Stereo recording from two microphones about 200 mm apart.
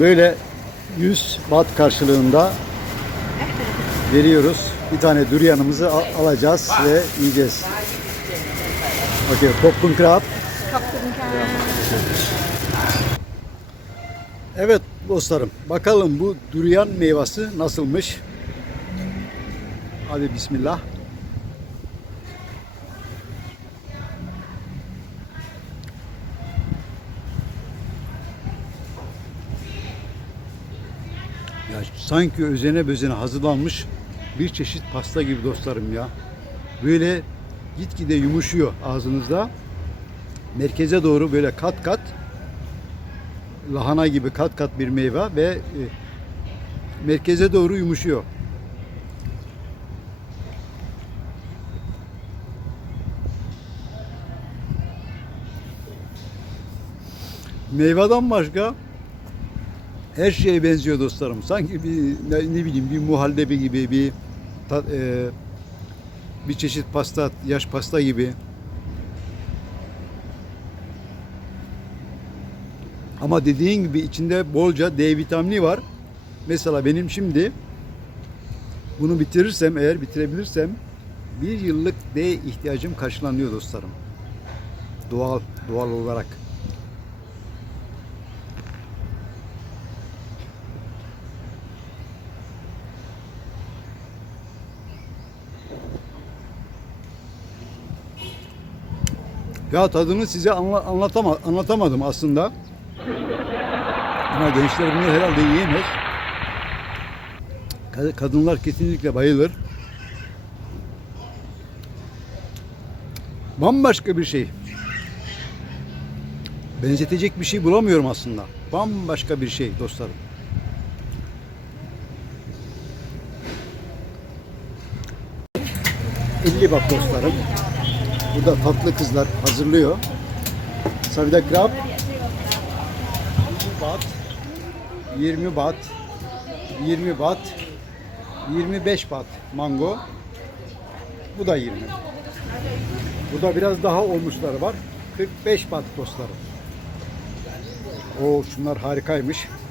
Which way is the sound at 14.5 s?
Centre (ahead or behind).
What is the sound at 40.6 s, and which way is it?
Speech, 5° right (ahead or behind).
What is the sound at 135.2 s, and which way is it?
Speech, 5° right (ahead or behind).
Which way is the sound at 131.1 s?
20° right (ahead or behind).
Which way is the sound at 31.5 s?
5° right (ahead or behind).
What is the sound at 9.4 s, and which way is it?
Speech, 15° left (ahead or behind).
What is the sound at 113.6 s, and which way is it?
Speech, centre (ahead or behind).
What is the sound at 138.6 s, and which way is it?
Speech, 5° right (ahead or behind).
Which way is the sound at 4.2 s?
10° left (ahead or behind).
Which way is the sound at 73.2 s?
5° right (ahead or behind).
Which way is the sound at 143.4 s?
10° right (ahead or behind).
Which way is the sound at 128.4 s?
20° right (ahead or behind).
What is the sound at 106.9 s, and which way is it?
Whip, centre (ahead or behind).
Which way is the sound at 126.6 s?
10° right (ahead or behind).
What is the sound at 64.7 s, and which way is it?
Speech, centre (ahead or behind).